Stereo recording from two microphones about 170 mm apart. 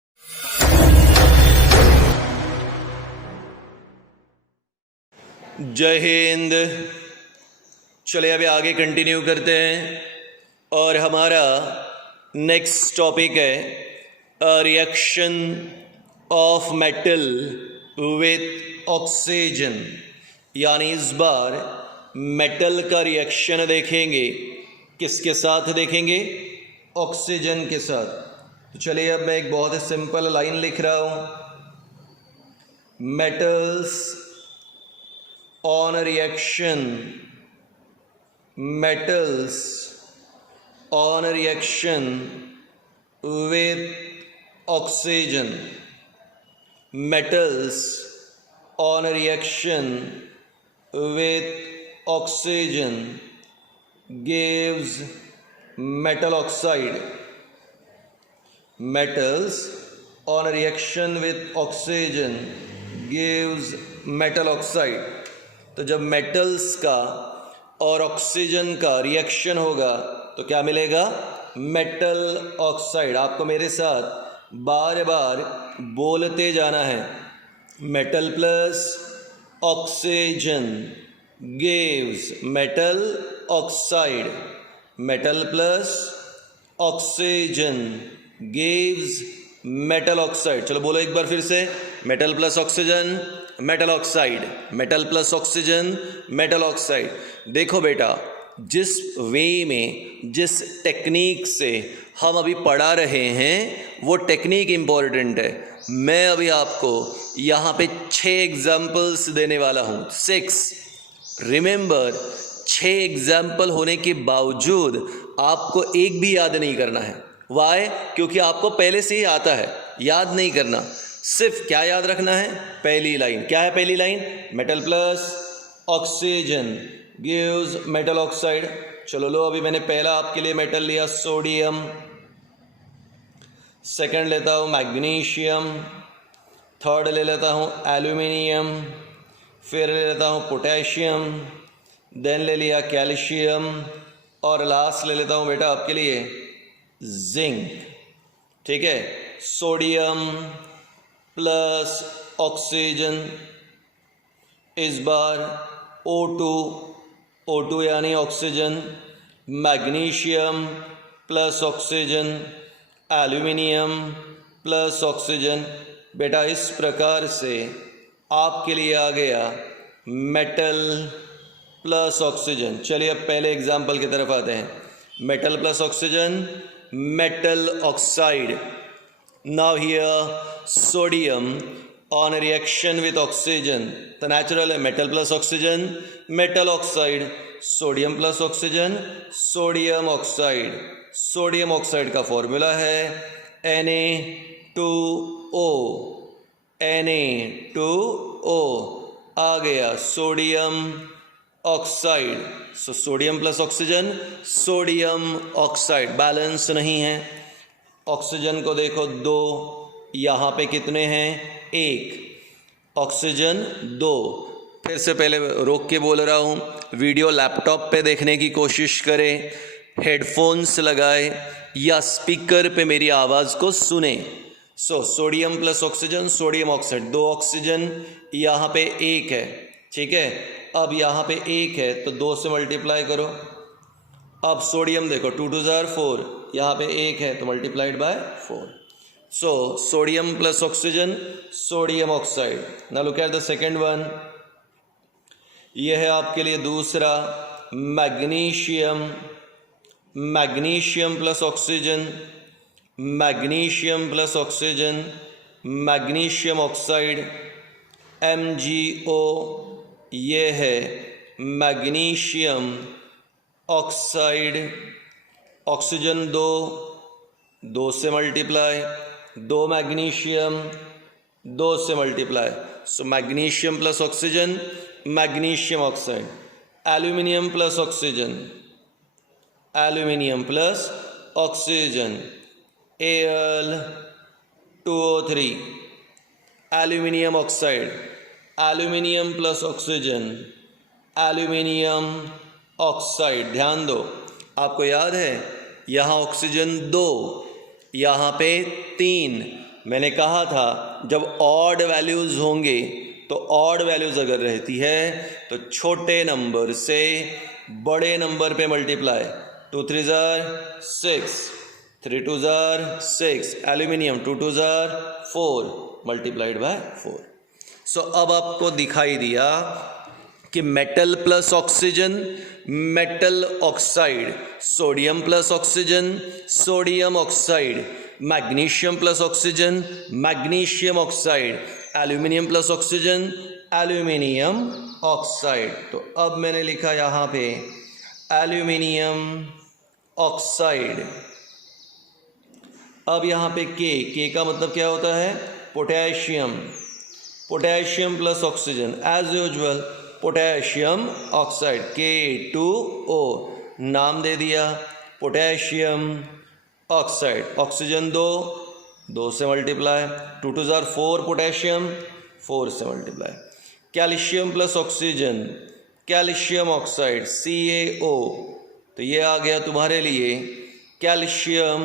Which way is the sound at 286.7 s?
50° right (ahead or behind).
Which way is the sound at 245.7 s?
40° right (ahead or behind).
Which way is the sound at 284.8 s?
45° right (ahead or behind).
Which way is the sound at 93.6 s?
60° right (ahead or behind).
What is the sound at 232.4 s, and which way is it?
A man's voice, 40° right (ahead or behind).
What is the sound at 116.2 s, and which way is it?
A man's voice, 50° right (ahead or behind).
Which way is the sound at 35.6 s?
50° right (ahead or behind).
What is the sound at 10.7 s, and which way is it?
A man's voice, 55° right (ahead or behind).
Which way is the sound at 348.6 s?
45° right (ahead or behind).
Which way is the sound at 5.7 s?
55° right (ahead or behind).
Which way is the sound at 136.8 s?
40° right (ahead or behind).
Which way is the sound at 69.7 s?
45° right (ahead or behind).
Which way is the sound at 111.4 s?
60° right (ahead or behind).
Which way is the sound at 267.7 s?
45° right (ahead or behind).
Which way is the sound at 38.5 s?
45° right (ahead or behind).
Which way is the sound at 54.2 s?
45° right (ahead or behind).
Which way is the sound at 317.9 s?
80° right.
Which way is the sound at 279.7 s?
45° right (ahead or behind).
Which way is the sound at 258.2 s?
45° right (ahead or behind).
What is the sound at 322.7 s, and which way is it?
A man's voice, 60° right (ahead or behind).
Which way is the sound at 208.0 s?
40° right (ahead or behind).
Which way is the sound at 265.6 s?
45° right (ahead or behind).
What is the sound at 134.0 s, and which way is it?
A man's voice, 40° right (ahead or behind).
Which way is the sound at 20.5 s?
50° right (ahead or behind).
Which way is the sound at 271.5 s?
35° right (ahead or behind).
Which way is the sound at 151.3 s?
40° right (ahead or behind).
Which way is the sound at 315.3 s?
35° right (ahead or behind).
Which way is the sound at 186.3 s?
45° right (ahead or behind).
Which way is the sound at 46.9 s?
45° right (ahead or behind).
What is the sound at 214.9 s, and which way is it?
A man's voice, 70° right (ahead or behind).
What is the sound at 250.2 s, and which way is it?
A man's voice, 40° right (ahead or behind).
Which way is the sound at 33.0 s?
45° right (ahead or behind).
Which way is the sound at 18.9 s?
50° right (ahead or behind).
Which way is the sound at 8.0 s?
55° right (ahead or behind).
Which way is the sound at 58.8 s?
45° right (ahead or behind).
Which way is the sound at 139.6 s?
40° right (ahead or behind).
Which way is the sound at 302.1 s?
50° right (ahead or behind).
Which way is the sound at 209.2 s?
45° right (ahead or behind).